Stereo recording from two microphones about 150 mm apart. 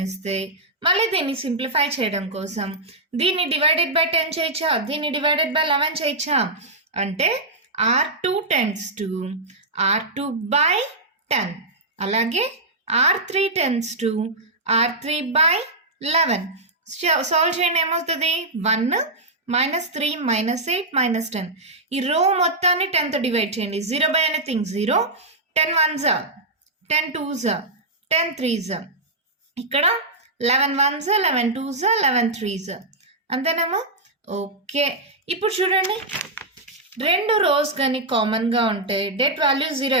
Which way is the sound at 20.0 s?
45° right (ahead or behind).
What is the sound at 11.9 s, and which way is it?
A woman's voice, 45° right (ahead or behind).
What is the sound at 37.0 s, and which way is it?
Speech, 40° right (ahead or behind).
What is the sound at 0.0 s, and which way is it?
A woman's voice, 50° right (ahead or behind).